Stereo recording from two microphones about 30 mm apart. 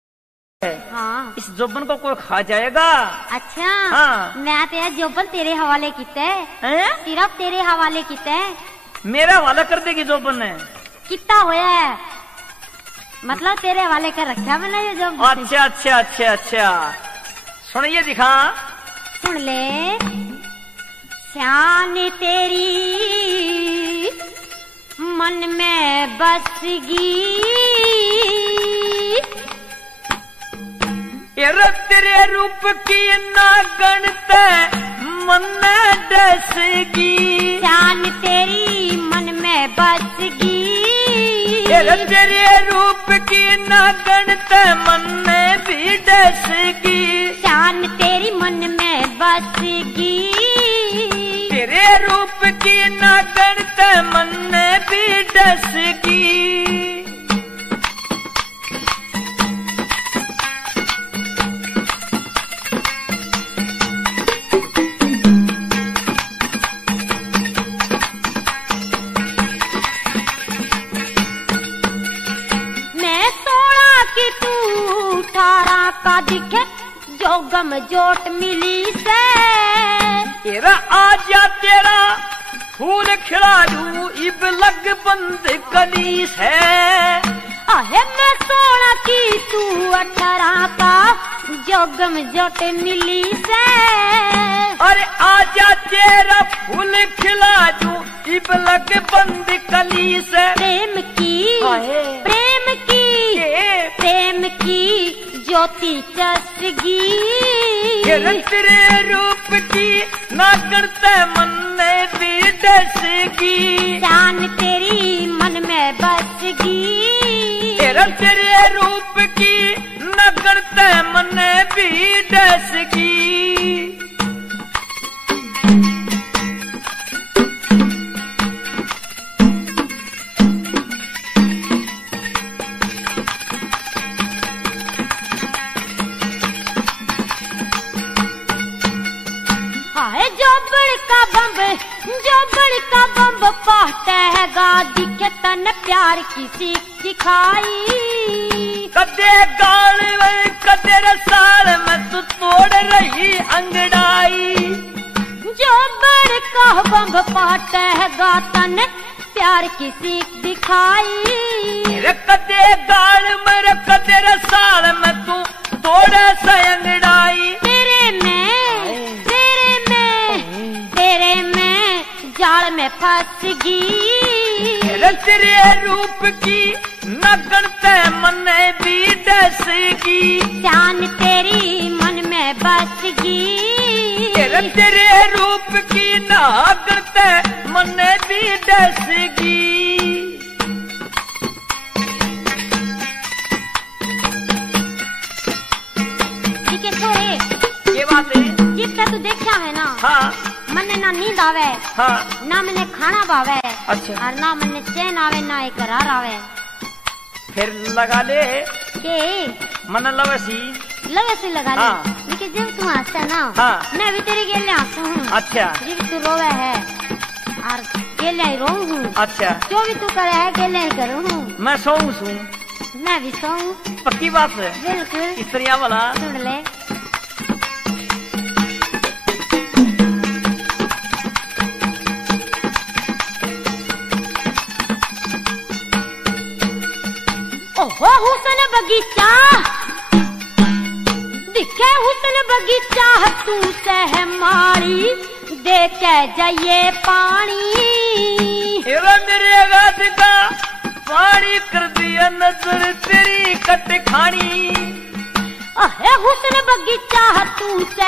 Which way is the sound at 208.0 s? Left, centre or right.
Left.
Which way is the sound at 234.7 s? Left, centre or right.
Left.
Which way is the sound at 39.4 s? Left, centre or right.
Left.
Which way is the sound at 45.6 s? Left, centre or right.
Left.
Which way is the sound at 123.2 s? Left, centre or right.
Left.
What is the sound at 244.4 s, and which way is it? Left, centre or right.
A woman's voice, left.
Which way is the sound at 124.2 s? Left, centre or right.
Left.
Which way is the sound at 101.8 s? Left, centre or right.
Left.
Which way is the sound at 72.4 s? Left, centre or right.
Left.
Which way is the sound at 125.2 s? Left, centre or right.
Left.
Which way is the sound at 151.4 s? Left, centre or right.
Left.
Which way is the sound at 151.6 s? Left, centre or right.
Left.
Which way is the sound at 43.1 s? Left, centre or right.
Left.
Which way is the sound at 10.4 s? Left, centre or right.
Left.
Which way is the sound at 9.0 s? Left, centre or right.
Left.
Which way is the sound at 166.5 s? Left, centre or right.
Left.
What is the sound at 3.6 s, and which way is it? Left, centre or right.
A woman's voice, left.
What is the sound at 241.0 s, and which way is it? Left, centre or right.
Music, left.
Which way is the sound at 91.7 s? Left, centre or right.
Left.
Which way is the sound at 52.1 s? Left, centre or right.
Left.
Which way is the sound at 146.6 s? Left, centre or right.
Left.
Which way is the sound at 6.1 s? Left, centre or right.
Left.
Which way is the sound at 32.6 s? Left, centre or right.
Left.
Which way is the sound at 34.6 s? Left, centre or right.
Left.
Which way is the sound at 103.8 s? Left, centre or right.
Left.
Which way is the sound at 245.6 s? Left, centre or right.
Left.